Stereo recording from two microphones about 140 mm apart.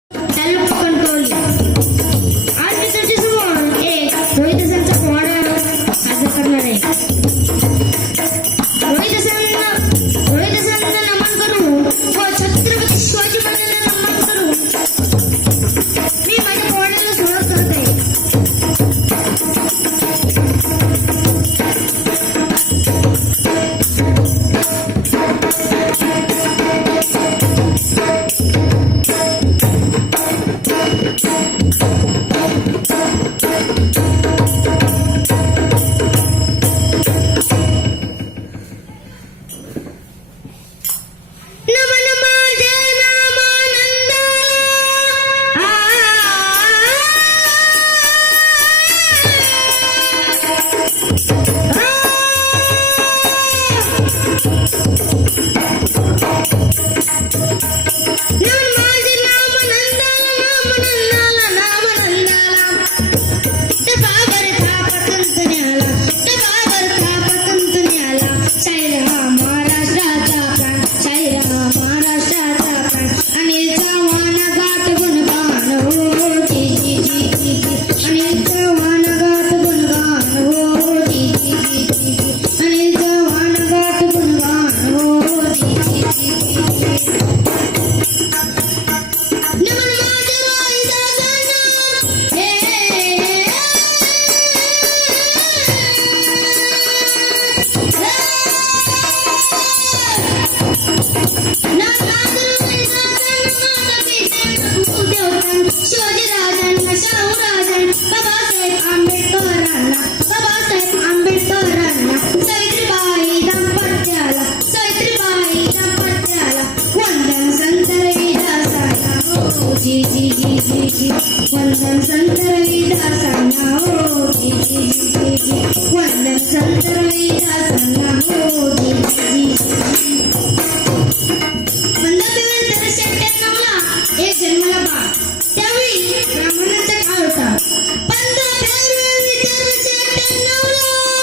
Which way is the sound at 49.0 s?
20° left (ahead or behind).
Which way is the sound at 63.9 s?
50° right (ahead or behind).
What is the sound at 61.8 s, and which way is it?
Music, 55° right (ahead or behind).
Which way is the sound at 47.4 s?
20° left (ahead or behind).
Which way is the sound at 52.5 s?
20° left (ahead or behind).